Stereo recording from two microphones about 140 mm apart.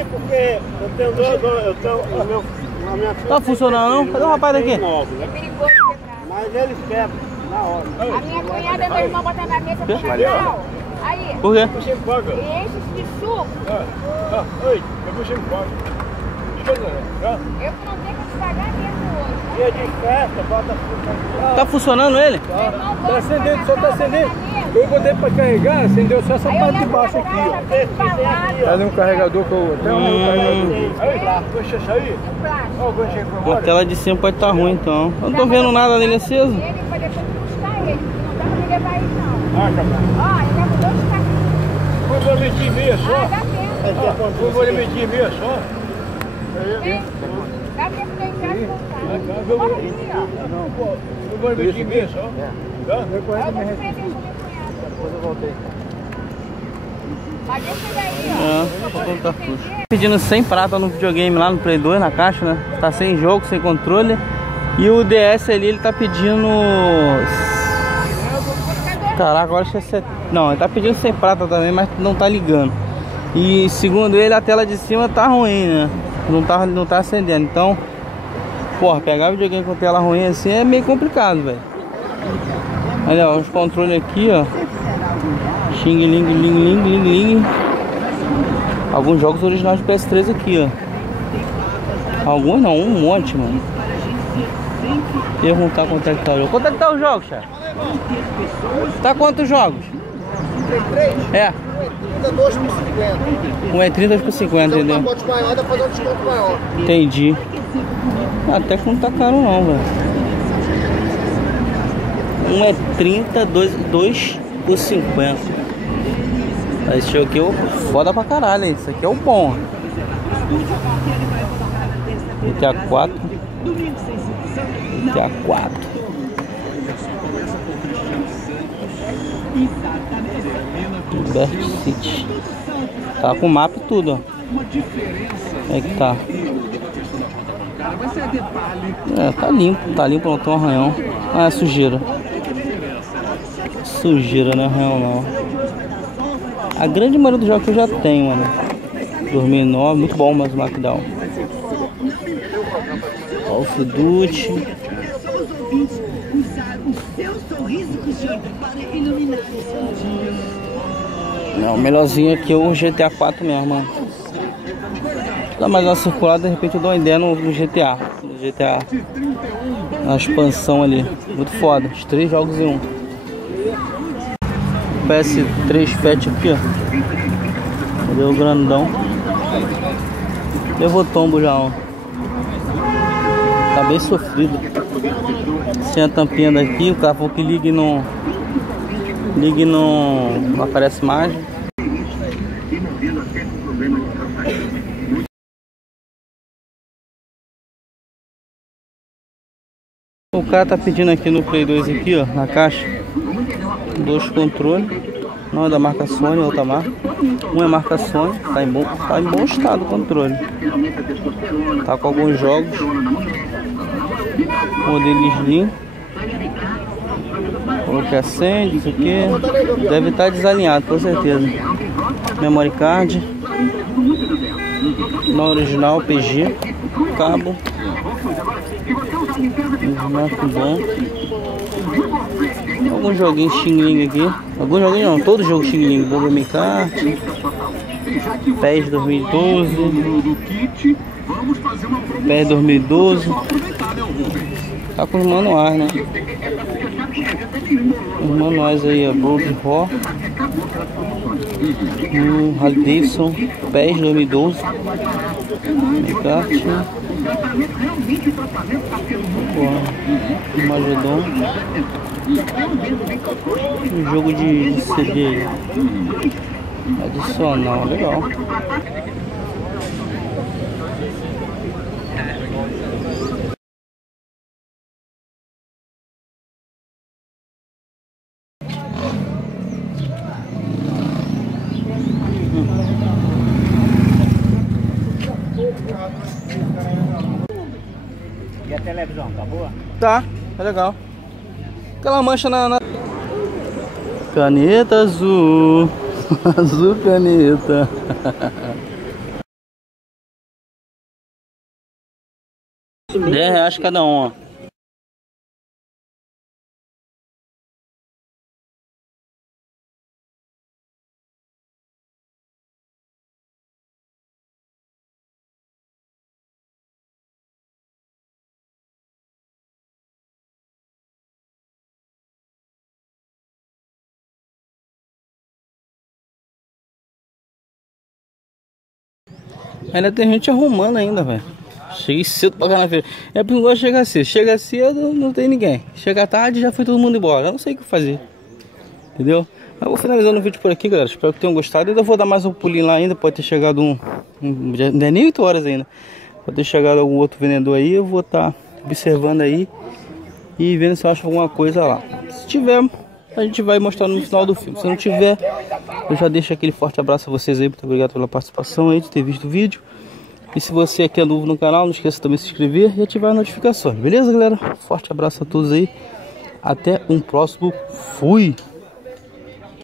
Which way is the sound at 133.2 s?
35° left (ahead or behind).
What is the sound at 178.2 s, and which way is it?
Speech, 15° left (ahead or behind).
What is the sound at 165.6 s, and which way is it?
A man's voice, 40° left (ahead or behind).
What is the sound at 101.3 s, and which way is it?
Speech, 80° left.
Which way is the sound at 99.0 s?
55° left (ahead or behind).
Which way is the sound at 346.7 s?
55° left (ahead or behind).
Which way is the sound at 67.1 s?
5° right (ahead or behind).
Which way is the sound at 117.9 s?
30° left (ahead or behind).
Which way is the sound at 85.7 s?
40° left (ahead or behind).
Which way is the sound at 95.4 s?
55° left (ahead or behind).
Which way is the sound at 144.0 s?
50° left (ahead or behind).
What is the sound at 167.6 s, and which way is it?
A man's voice, 50° left (ahead or behind).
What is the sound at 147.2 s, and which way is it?
Speech, 35° left (ahead or behind).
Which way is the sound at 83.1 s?
55° left (ahead or behind).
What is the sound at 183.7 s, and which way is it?
Speech, 60° left (ahead or behind).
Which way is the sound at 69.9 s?
15° left (ahead or behind).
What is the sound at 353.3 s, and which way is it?
Speech, 40° left (ahead or behind).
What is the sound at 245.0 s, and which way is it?
Speech, 30° right (ahead or behind).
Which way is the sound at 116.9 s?
75° left (ahead or behind).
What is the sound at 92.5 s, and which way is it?
Speech, 85° left.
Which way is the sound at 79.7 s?
15° left (ahead or behind).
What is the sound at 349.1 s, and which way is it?
A man's voice, 75° left (ahead or behind).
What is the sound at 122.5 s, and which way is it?
Speech, 40° left (ahead or behind).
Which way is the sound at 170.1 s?
45° left (ahead or behind).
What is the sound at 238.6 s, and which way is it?
Speech, 10° right (ahead or behind).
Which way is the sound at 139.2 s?
35° left (ahead or behind).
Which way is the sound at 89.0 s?
45° left (ahead or behind).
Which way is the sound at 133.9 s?
50° left (ahead or behind).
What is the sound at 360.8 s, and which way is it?
Speech, 40° left (ahead or behind).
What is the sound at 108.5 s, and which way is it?
Speech, 50° left (ahead or behind).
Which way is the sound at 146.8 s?
55° left (ahead or behind).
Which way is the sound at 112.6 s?
40° left (ahead or behind).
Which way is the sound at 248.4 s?
25° right (ahead or behind).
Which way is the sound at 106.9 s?
50° left (ahead or behind).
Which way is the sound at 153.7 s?
90° left.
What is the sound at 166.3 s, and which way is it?
Speech, 35° left (ahead or behind).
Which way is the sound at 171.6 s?
30° left (ahead or behind).